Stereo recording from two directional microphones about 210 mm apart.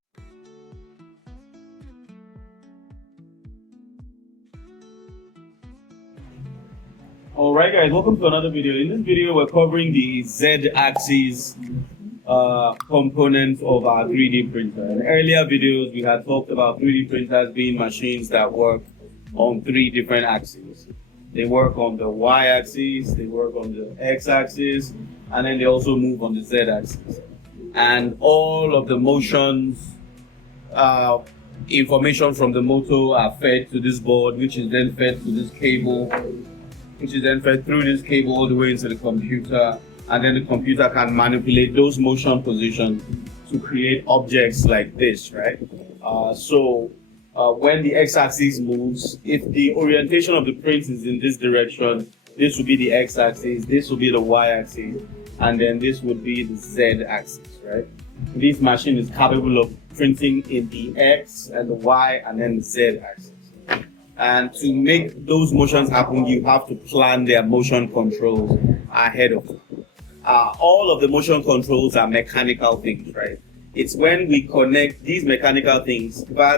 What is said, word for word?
Alright guys, welcome to another video. In this video we're covering the Z-axis uh, components of our three D printer. In earlier videos we had talked about three D printers being machines that work on three different axes. They work on the Y-axis, they work on the X-axis, and then they also move on the Z-axis. And all of the motions, uh, information from the motor are fed to this board, which is then fed to this cable, which is then fed through this cable all the way into the computer, and then the computer can manipulate those motion positions to create objects like this, right? Uh, so uh, when the X-axis moves, if the orientation of the print is in this direction, this will be the X-axis, this will be the Y-axis, and then this would be the Z-axis, right? This machine is capable of printing in the X and the Y and then the Z-axis. And to make those motions happen, you have to plan their motion controls ahead of time. Uh, all of the motion controls are mechanical things, right? It's when we connect these mechanical things via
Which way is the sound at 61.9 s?
45° left (ahead or behind).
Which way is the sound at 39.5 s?
60° left (ahead or behind).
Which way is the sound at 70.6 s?
45° left (ahead or behind).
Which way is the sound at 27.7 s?
55° left (ahead or behind).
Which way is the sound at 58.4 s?
40° left (ahead or behind).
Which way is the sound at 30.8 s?
60° left (ahead or behind).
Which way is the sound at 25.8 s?
45° left (ahead or behind).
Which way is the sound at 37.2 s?
60° left (ahead or behind).